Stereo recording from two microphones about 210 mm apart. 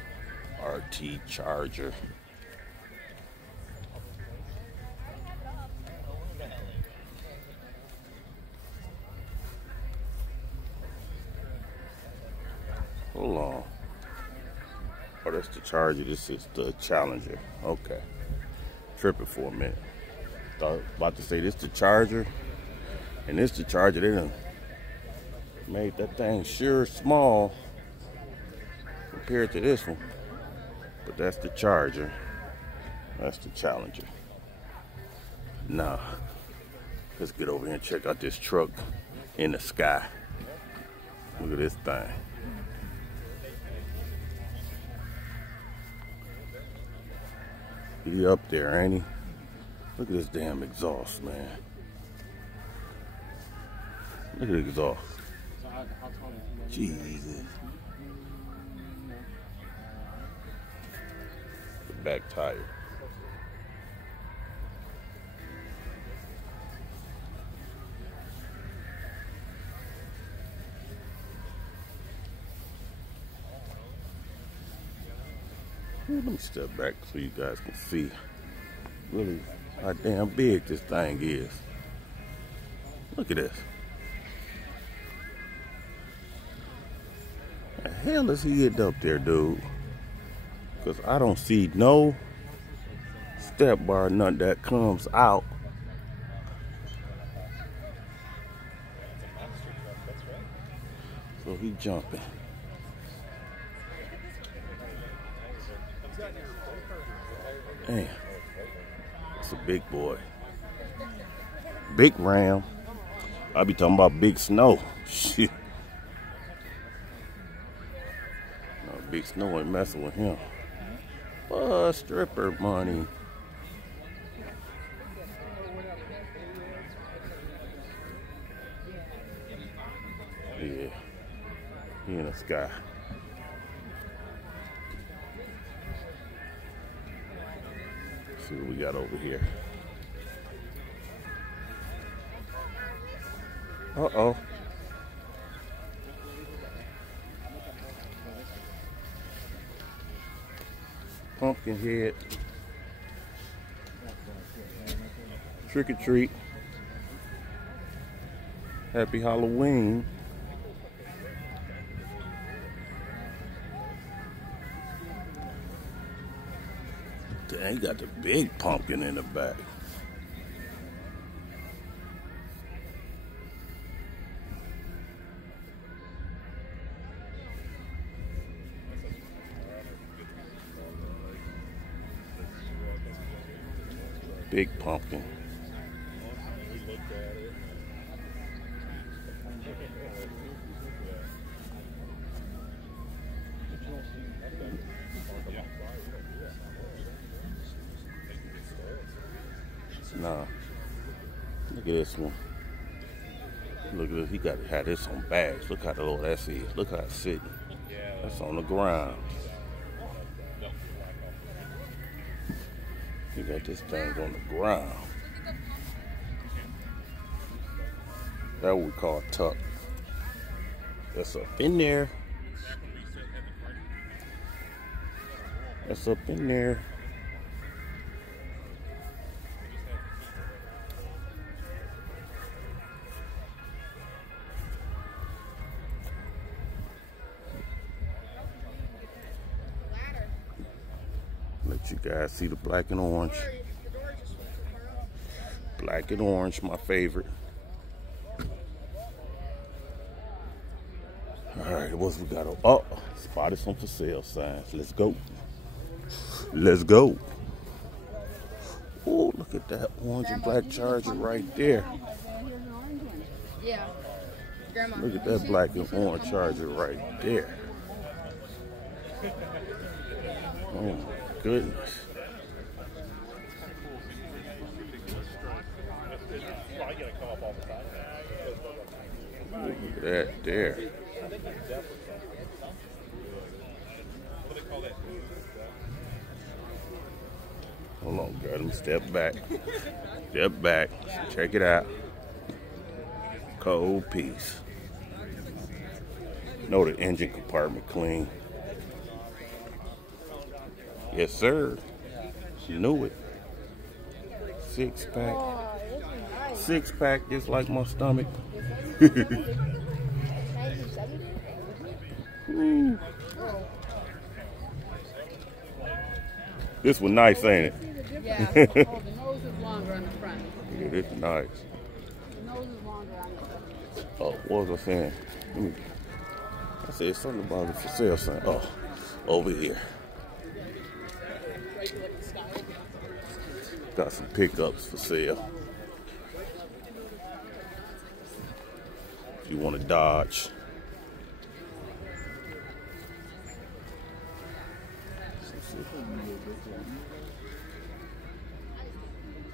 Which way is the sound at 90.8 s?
25° left (ahead or behind).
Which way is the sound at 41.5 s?
10° left (ahead or behind).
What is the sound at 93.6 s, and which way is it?
Speech, 5° left (ahead or behind).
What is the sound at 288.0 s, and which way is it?
Speech, 5° left (ahead or behind).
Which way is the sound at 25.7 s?
30° left (ahead or behind).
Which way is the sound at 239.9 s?
60° left (ahead or behind).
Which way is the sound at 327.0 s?
20° left (ahead or behind).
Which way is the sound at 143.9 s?
15° left (ahead or behind).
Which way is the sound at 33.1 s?
20° left (ahead or behind).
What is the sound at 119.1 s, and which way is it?
Speech, 5° left (ahead or behind).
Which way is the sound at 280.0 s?
5° left (ahead or behind).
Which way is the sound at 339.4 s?
25° left (ahead or behind).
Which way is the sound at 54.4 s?
5° left (ahead or behind).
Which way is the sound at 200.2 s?
15° left (ahead or behind).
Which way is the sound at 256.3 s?
15° left (ahead or behind).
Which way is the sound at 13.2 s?
5° left (ahead or behind).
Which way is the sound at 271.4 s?
5° left (ahead or behind).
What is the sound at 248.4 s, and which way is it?
Basketball bounce, 50° right (ahead or behind).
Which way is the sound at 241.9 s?
10° left (ahead or behind).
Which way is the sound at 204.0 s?
5° left (ahead or behind).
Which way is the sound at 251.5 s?
5° left (ahead or behind).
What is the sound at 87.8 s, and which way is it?
Speech, 15° left (ahead or behind).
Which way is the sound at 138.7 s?
20° left (ahead or behind).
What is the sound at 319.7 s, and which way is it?
Speech, 5° right (ahead or behind).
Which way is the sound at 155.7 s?
5° right (ahead or behind).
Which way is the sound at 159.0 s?
5° left (ahead or behind).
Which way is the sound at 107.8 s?
10° left (ahead or behind).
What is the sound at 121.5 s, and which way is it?
Speech, 5° left (ahead or behind).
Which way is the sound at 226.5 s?
15° left (ahead or behind).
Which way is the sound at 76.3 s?
20° left (ahead or behind).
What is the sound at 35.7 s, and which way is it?
Speech, 5° left (ahead or behind).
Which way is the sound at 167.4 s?
15° left (ahead or behind).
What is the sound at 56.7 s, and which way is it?
Speech, 10° left (ahead or behind).